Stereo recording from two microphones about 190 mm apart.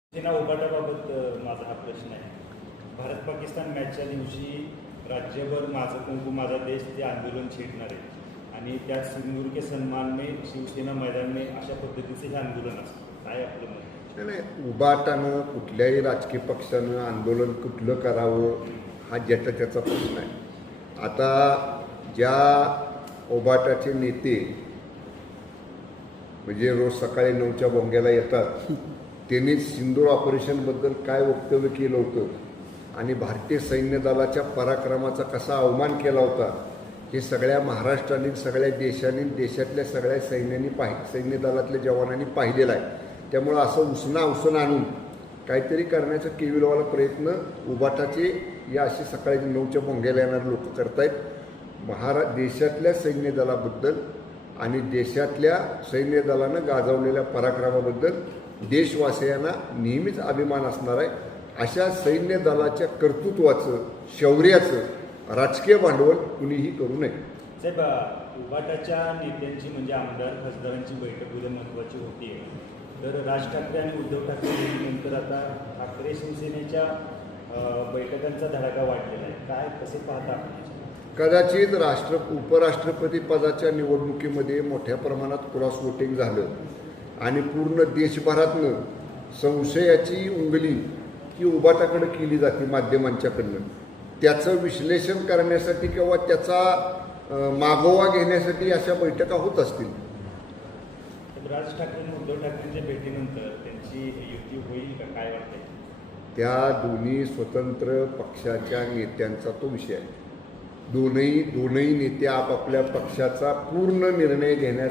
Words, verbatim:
सेना उभाटाबाबत माझा हा प्रश्न आहे. भारत पाकिस्तान मॅचच्या दिवशी राज्यभर माझं कुंकू माझा देश ते आंदोलन छेडणार आहे आणि त्यात सिंदूर के सन्मान में शिवसेना मैदान में अशा पद्धतीचे हे आंदोलन असतं. काय आपलं म्हणणं? नाही, उभाटानं कुठल्याही राजकीय पक्षानं आंदोलन कुठलं करावं हा ज्याचा त्याचा प्रश्न आहे. आता ज्या उभाटाचे नेते म्हणजे रोज सकाळी नऊच्या बोंग्याला येतात त्यांनी सिंदूर ऑपरेशनबद्दल काय वक्तव्य केलं होतं आणि भारतीय सैन्य दलाच्या पराक्रमाचा कसा अवमान केला होता हे सगळ्या महाराष्ट्राने सगळ्या देशांनी देशातल्या सगळ्या सैन्यांनी पाहि सैन्य दलातल्या जवानांनी पाहिलेलं आहे. त्यामुळं असं उसना उसण आणून काहीतरी करण्याचा केविलवाला प्रयत्न उभाटाचे या असे सकाळी नऊच्या बोंग्याला येणारे लोक करतायत. महारा देशातल्या सैन्य दलाबद्दल आणि देशातल्या सैन्य दलानं गाजवलेल्या पराक्रमाबद्दल देशवासियांना नेहमीच अभिमान असणार आहे. अशा सैन्य दलाच्या कर्तृत्वाचं शौर्याचं राजकीय भांडवल कुणीही करू नये. साहेब, उभाटाच्या नेत्यांची म्हणजे आमदार खासदारांची बैठक उद्या महत्त्वाची होती आहे. तर राज ठाकरे आणि उद्धव ठाकरे नंतर आता ठाकरे शिवसेनेच्या बैठकांचा धडाका वाढलेला आहे. काय कसे पाहता? कदाचित राष्ट्र उपराष्ट्रपती पदाच्या निवडणुकीमध्ये मोठ्या प्रमाणात क्रॉस वोटिंग झालं आणि पूर्ण देशभरातनं संशयाची उंगली ही उभाटाकडे केली जाते माध्यमांच्याकडनं. त्याचं विश्लेषण करण्यासाठी किंवा त्याचा मागोवा घेण्यासाठी अशा बैठका होत असतील. राज ठाकरे आणि उद्धव ठाकरेंच्या भेटीनंतर त्यांची युती होईल का, काय वाटतंय? त्या दोन्ही स्वतंत्र पक्षाच्या नेत्यांचा तो विषय आहे. दोनही दोनही नेते आपापल्या पक्षाचा पूर्ण निर्णय घेण्यात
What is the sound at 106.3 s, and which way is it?
A man's voice, 5° left (ahead or behind).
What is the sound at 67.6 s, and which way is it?
A man's voice, 50° left (ahead or behind).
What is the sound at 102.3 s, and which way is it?
Speech, 50° left (ahead or behind).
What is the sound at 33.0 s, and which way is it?
A man's voice, 5° left (ahead or behind).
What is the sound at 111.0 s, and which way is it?
A man's voice, 5° left (ahead or behind).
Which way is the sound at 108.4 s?
5° left (ahead or behind).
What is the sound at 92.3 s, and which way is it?
A man's voice, 5° left (ahead or behind).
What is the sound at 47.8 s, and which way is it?
A man's voice, 5° left (ahead or behind).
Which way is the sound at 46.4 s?
5° left (ahead or behind).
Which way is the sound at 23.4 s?
5° left (ahead or behind).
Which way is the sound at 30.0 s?
5° left (ahead or behind).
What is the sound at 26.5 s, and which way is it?
A man's voice, 5° left (ahead or behind).